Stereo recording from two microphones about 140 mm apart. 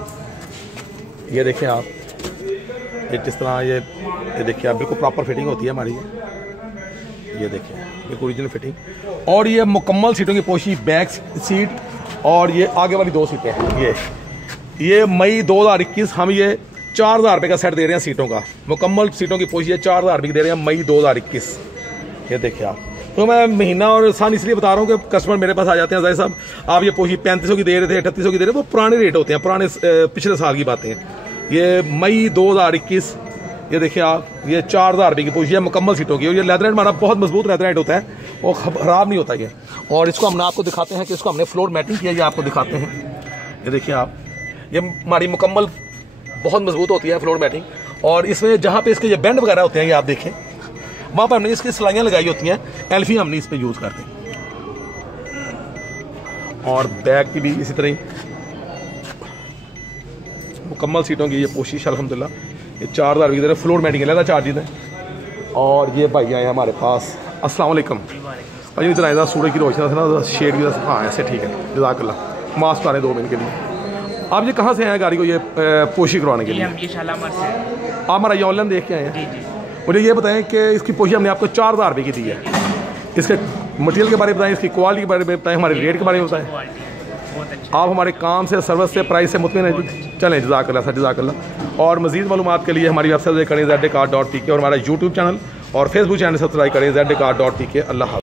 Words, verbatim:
ये देखिए आप, ये किस तरह ये ये देखिए आप, बिल्कुल प्रॉपर फिटिंग होती है हमारी। ये देखिए बिल्कुल ओरिजिनल फिटिंग, और ये मुकम्मल सीटों की पोशी, बैक सीट और ये आगे वाली दो सीटें। ये ये मई दो हज़ार इक्कीस हम ये चार हज़ार रुपये का सेट दे रहे हैं सीटों का, मुकम्मल सीटों की पोशी है चार हज़ार रुपये की दे रहे हैं मई दो हज़ार इक्कीस। ये देखिए आप, तो मैं महीना और सान इसलिए बता रहा हूँ कि कस्टमर मेरे पास आ जाते हैं, साहब आप ये पोशी पैंतीस सौ की दे रहे थे, अठतीस सौ की दे रहे थे, वो पुराने रेट होते हैं, पुराने पिछले साल की बातें हैं। ये मई दो हज़ार इक्कीस, ये देखिए आप, ये चार हज़ार रुपये की पोशी है मुकम्मल सीटों की, और ये लेदर हमारा बहुत मजबूत लेदर होता है, वो खराब नहीं होता ये। और इसको हमने आपको दिखाते हैं कि इसको हमने फ्लोर मैटिंग किया, ये आपको दिखाते हैं। ये देखिए आप, ये हमारी मुकम्मल बहुत मजबूत होती है फ्लोर मैटिंग, और इसमें जहाँ पे इसके ये बेंड वगैरह होते हैं, ये आप देखें, वहाँ पर हमने इसकी सिलाइयाँ लगाई होती हैं, एल्फी हमने इस पर यूज़ करते हैं। और बैग की भी इसी तरह ही मुकम्मल सीटों की ये पोशीश अल्हम्दुलिल्लाह, ये चार हज़ार की तरह फ्लोर मैटिंग लेना चार्जेज है। और ये भाई आए हमारे पास, अस्सलाम वालेकुम भाई, इधर आए सूरज की रोशनी से ना शेड भी, हाँ ऐसे ठीक है, जज़ाकल्लाह। मास्क आ रहे दो मिनट के लिए। आप ये कहाँ से आए गाड़ी को ये पोशी करवाने के लिए? हम ये शालामार से। आप हमारा ये ऑनलाइन देख के आए हैं? जी जी। मुझे ये बताएं कि इसकी पोशी हमने आपको चार हज़ार रुपये की दी है, इसके मटेरियल के बारे में बताएं, इसकी क्वालिटी के बारे में बताएं, हमारे रेट के बारे में बताएं। आप हमारे काम से, सर्विस से, प्राइस से मुतमिन हैं? चलें, जज़ाकल्लाह सर, जज़ाकल्लाह। और मज़ीद मालूमात के लिए हमारी वेबसाइट करें Z A car dot T के, और हमारा यूट्यूब चैनल और फेसबुक चैनल सब्सक्राइब करें Z A car dot T के। अल्लाह।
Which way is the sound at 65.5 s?
25° right (ahead or behind).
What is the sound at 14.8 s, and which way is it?
A man's voice, 5° right (ahead or behind).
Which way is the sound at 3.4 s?
5° left (ahead or behind).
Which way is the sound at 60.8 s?
5° right (ahead or behind).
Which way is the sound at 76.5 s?
5° left (ahead or behind).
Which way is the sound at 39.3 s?
20° right (ahead or behind).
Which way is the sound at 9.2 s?
Centre (ahead or behind).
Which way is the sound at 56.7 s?
5° right (ahead or behind).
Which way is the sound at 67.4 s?
10° right (ahead or behind).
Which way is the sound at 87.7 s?
10° right (ahead or behind).